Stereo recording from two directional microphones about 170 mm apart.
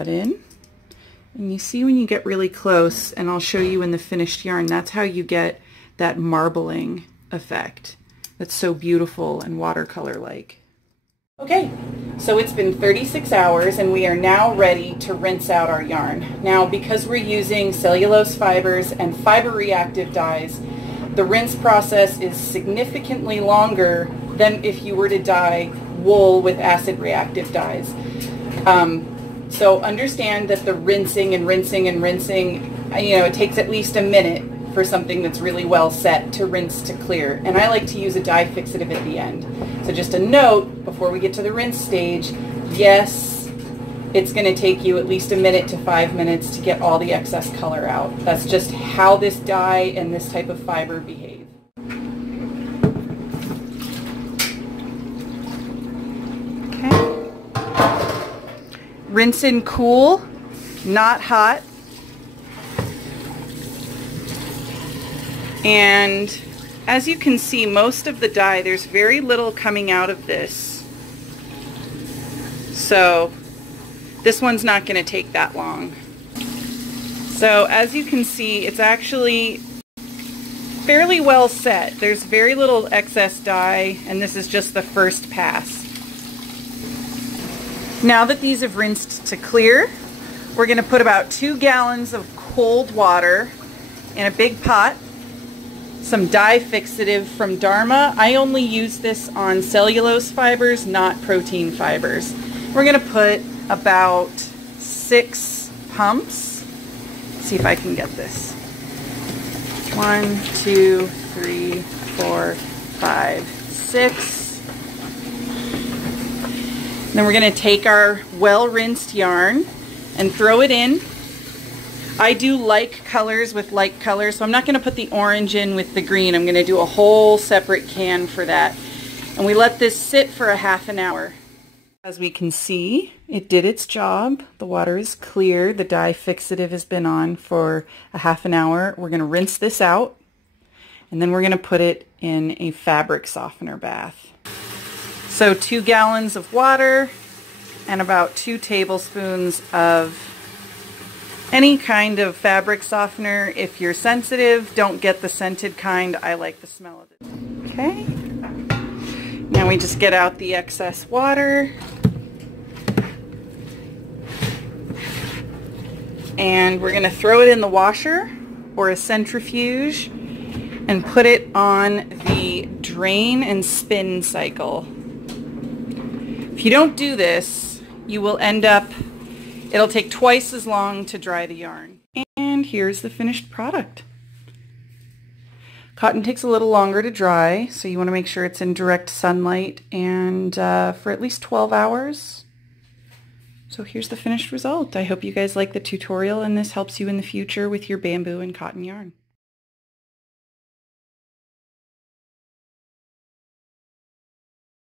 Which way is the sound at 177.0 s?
Centre (ahead or behind).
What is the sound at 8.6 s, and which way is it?
Speech, 5° left (ahead or behind).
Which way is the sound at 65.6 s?
5° right (ahead or behind).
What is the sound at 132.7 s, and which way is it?
Speech, 15° left (ahead or behind).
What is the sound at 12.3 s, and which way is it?
Speech, centre (ahead or behind).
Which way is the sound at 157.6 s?
15° right (ahead or behind).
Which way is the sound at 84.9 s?
15° left (ahead or behind).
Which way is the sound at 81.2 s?
10° left (ahead or behind).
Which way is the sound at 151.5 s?
Centre (ahead or behind).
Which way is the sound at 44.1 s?
Centre (ahead or behind).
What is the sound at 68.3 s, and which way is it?
A woman's voice, centre (ahead or behind).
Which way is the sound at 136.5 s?
20° left (ahead or behind).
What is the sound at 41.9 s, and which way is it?
A woman's voice, centre (ahead or behind).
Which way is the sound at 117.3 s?
5° right (ahead or behind).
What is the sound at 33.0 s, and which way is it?
A woman's voice, centre (ahead or behind).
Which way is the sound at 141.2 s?
10° left (ahead or behind).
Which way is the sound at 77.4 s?
10° left (ahead or behind).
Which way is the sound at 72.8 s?
5° left (ahead or behind).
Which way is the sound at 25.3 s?
Centre (ahead or behind).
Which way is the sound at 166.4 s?
15° right (ahead or behind).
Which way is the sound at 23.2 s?
Centre (ahead or behind).